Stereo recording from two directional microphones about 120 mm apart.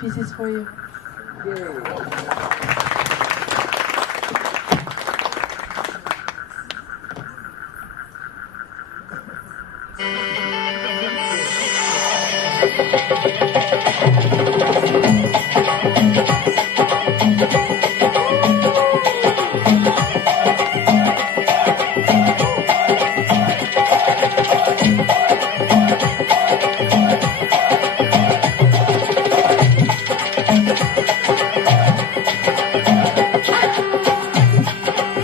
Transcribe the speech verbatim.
This is for you. Yay.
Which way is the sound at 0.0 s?
30° right (ahead or behind).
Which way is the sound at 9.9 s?
Centre (ahead or behind).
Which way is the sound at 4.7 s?
30° right (ahead or behind).